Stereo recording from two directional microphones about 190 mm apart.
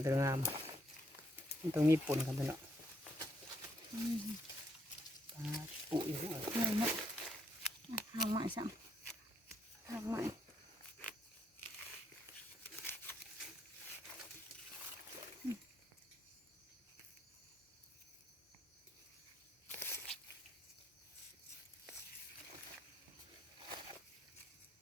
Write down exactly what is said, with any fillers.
สวยงามตรงนี้ปนกันไปเนาะปุ๋ยเนาะทางใหม่สั่งทางใหม่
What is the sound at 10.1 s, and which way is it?
Speech, 15° right (ahead or behind).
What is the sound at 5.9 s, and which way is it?
Speech, 25° right (ahead or behind).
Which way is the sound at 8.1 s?
25° right (ahead or behind).